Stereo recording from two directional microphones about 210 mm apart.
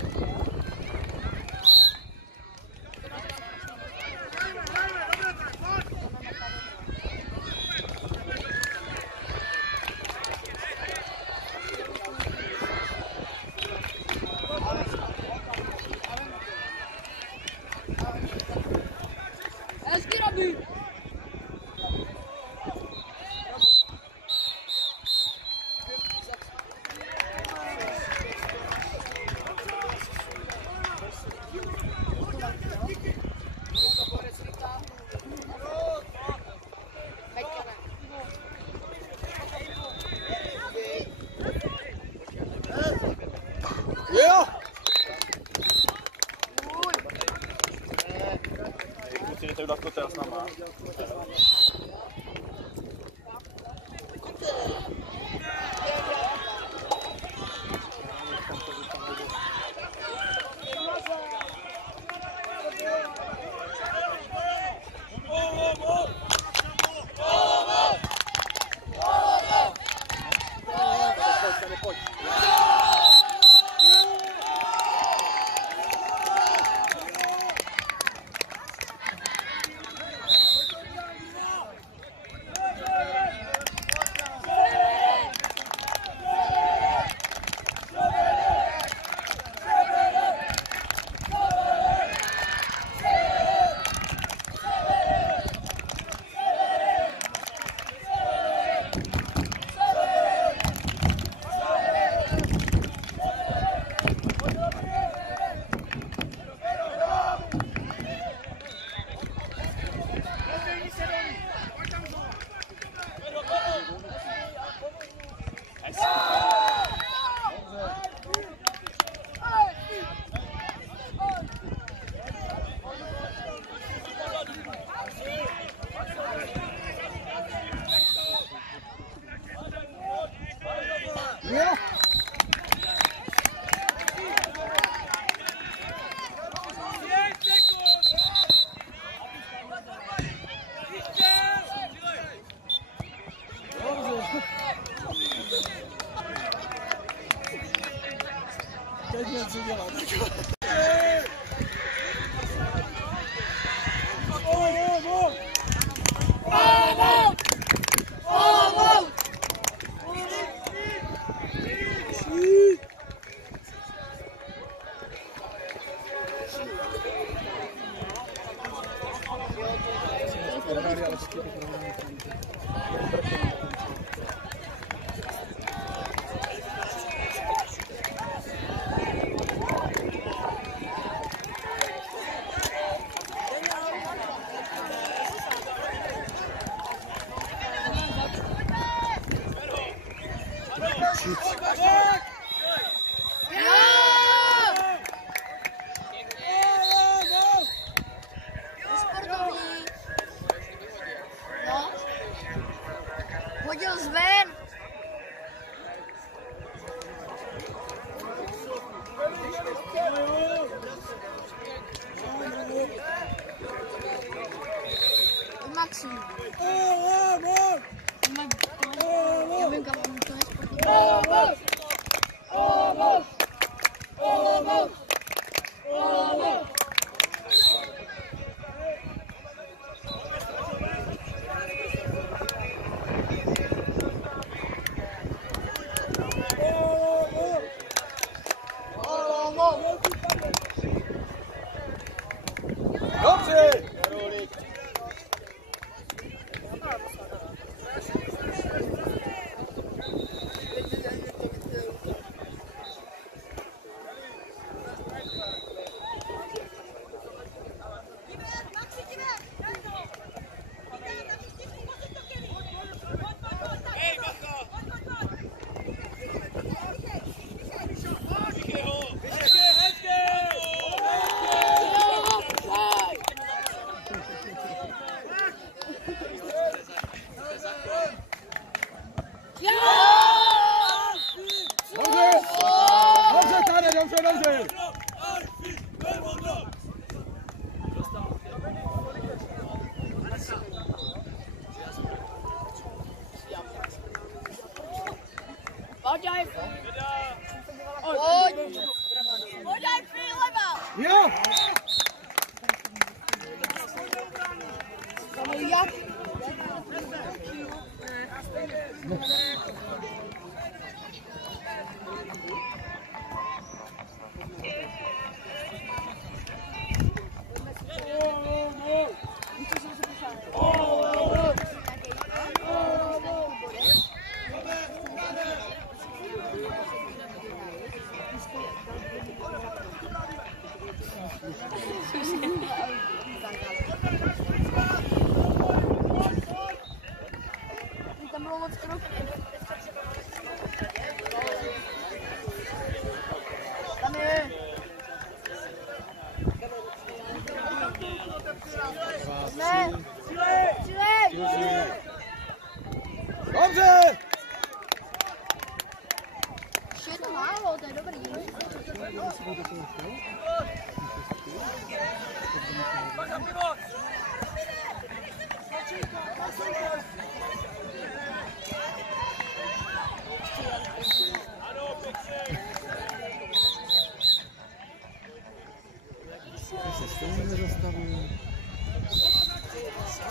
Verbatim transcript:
Musíte udělat kotel s náma. Teď něco dělat. Hodil zven! El máximo. ¡Vamos! Que venga mucho esto. ¡Vamos! ¡Vamos! ¡Vamos! ¡Vamos! Stejně nezastavují.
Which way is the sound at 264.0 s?
35° left (ahead or behind).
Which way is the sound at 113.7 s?
45° right (ahead or behind).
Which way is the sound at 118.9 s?
15° left (ahead or behind).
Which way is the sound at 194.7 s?
55° left (ahead or behind).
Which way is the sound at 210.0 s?
55° left (ahead or behind).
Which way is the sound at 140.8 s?
45° left (ahead or behind).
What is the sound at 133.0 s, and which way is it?
Run, 35° left (ahead or behind).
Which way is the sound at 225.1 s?
40° left (ahead or behind).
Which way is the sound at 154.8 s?
25° left (ahead or behind).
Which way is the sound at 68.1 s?
30° left (ahead or behind).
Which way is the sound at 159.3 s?
30° left (ahead or behind).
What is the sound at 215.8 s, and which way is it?
Run, 15° left (ahead or behind).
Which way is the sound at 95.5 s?
35° left (ahead or behind).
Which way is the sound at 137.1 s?
55° left (ahead or behind).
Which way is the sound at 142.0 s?
55° left (ahead or behind).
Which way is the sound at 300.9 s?
50° right (ahead or behind).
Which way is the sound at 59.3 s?
30° right (ahead or behind).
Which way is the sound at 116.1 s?
15° left (ahead or behind).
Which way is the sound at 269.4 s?
25° left (ahead or behind).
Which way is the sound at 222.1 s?
35° left (ahead or behind).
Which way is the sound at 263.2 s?
20° left (ahead or behind).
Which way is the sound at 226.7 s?
20° left (ahead or behind).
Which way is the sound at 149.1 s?
30° left (ahead or behind).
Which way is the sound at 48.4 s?
55° right (ahead or behind).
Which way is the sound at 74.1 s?
30° left (ahead or behind).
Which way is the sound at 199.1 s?
10° left (ahead or behind).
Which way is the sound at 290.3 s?
45° left (ahead or behind).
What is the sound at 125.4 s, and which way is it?
Run, 40° right (ahead or behind).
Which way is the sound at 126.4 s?
40° right (ahead or behind).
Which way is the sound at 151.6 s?
55° right (ahead or behind).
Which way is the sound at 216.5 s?
55° left (ahead or behind).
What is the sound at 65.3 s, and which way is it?
Single-lens reflex camera, 35° left (ahead or behind).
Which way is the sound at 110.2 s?
50° right (ahead or behind).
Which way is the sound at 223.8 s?
25° left (ahead or behind).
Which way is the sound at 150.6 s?
55° left (ahead or behind).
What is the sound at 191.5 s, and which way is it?
Speech, 50° left (ahead or behind).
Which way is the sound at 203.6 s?
15° left (ahead or behind).